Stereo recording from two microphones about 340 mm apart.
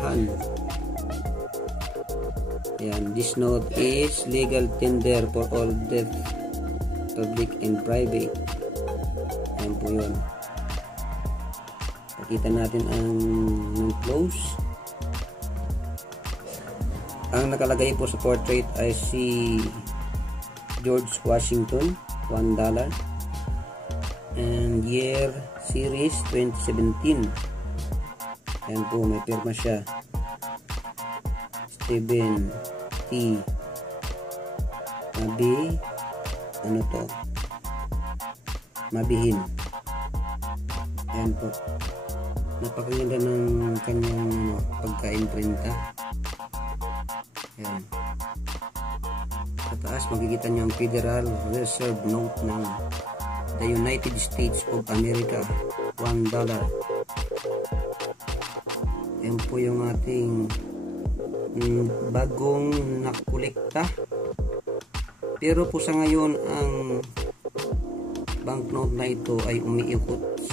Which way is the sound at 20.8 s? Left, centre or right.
Centre.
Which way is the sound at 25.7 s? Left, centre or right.
Right.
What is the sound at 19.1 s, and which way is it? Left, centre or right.
Music, right.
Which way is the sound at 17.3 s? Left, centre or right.
Centre.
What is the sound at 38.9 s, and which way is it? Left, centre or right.
Speech, centre.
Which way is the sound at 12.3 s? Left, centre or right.
Centre.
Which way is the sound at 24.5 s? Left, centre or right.
Centre.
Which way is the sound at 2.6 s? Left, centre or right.
Centre.